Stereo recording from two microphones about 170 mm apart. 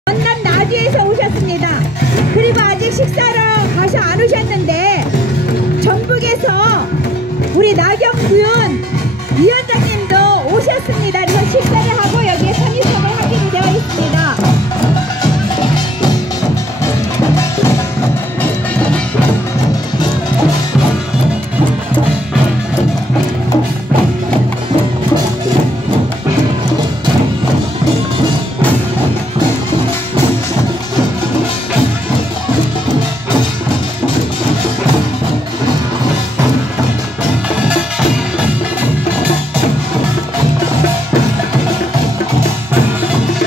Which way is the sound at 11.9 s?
50° right (ahead or behind).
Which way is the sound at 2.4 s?
80° right.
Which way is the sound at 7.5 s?
75° right (ahead or behind).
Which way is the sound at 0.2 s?
70° right (ahead or behind).